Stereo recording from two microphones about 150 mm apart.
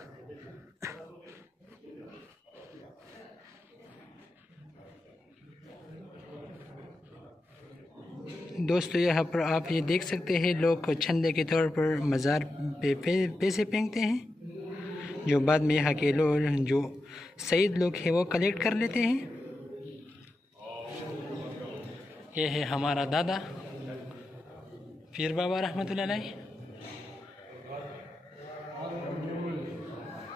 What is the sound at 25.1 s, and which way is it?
A man's voice, 5° right (ahead or behind).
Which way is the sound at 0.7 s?
20° right (ahead or behind).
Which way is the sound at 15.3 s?
5° right (ahead or behind).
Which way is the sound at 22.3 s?
Centre (ahead or behind).